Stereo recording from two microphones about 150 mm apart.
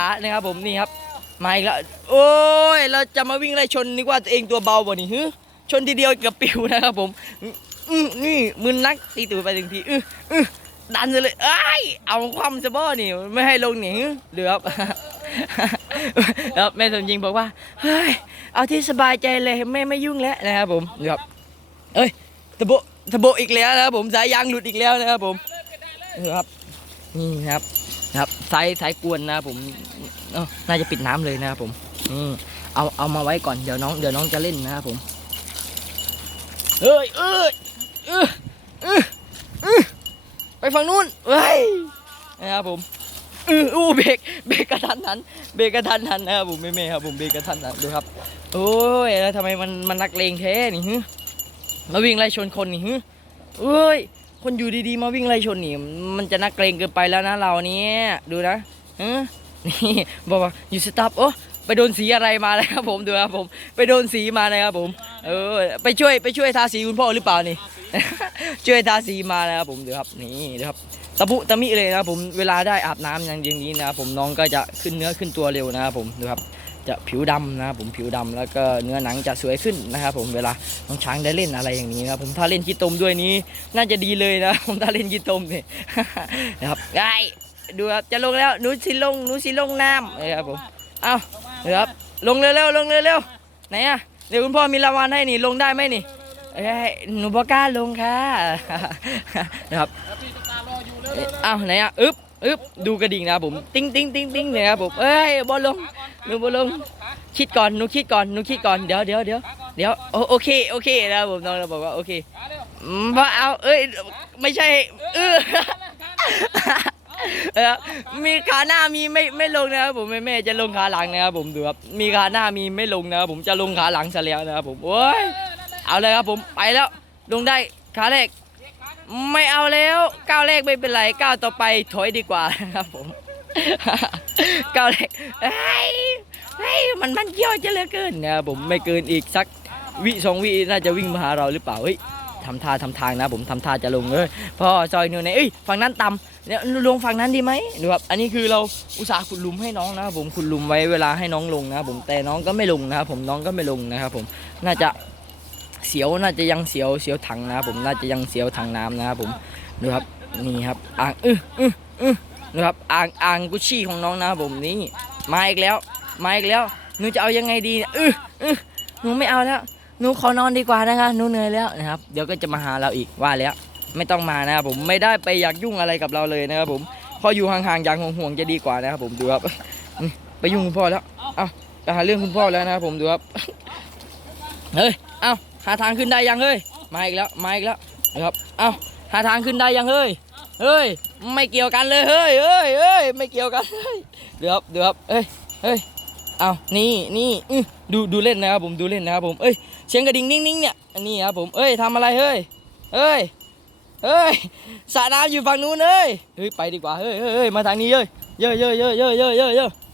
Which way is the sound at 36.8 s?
35° right (ahead or behind).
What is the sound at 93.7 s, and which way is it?
Speech, 15° right (ahead or behind).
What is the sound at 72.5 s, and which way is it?
Speech, 10° right (ahead or behind).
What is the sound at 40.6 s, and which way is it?
Speech, 30° right (ahead or behind).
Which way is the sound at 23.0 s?
10° right (ahead or behind).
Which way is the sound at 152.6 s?
Centre (ahead or behind).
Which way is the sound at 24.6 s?
25° right (ahead or behind).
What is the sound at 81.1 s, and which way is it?
Speech, centre (ahead or behind).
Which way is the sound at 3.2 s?
40° right (ahead or behind).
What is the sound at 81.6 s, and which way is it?
Speech, 20° right (ahead or behind).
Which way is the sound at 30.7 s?
10° right (ahead or behind).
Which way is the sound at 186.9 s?
35° right (ahead or behind).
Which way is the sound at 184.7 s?
40° right (ahead or behind).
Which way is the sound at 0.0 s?
10° right (ahead or behind).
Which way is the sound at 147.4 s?
10° left (ahead or behind).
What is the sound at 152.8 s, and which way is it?
Speech, 10° right (ahead or behind).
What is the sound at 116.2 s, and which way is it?
Speech, 20° right (ahead or behind).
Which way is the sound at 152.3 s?
20° left (ahead or behind).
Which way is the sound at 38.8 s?
20° right (ahead or behind).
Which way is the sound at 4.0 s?
25° right (ahead or behind).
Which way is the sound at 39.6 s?
25° right (ahead or behind).